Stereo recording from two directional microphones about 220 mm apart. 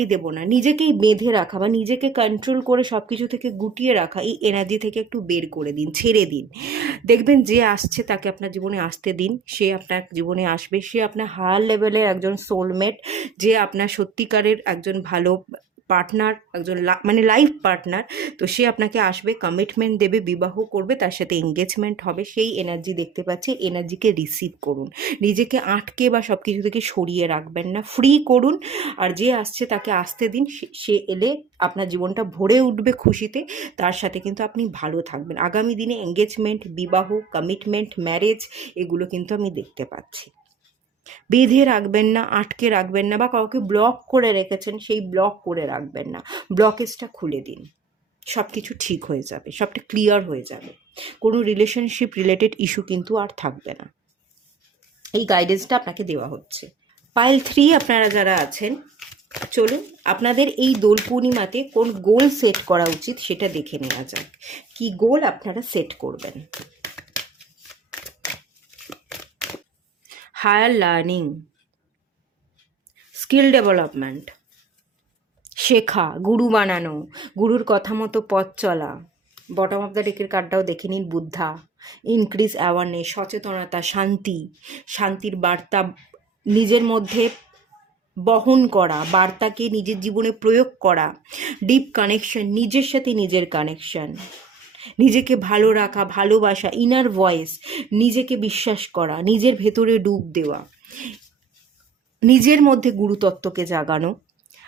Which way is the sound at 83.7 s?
30° right (ahead or behind).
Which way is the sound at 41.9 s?
40° right (ahead or behind).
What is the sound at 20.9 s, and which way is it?
Speech, 45° right (ahead or behind).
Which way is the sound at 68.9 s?
Centre (ahead or behind).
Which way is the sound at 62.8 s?
15° right (ahead or behind).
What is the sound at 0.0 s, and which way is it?
Speech, 35° right (ahead or behind).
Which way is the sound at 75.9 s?
25° right (ahead or behind).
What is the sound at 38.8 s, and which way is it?
Speech, 35° right (ahead or behind).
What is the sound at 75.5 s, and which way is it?
A woman's voice, 40° right (ahead or behind).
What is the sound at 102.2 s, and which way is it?
Speech, 45° right (ahead or behind).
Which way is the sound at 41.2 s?
35° right (ahead or behind).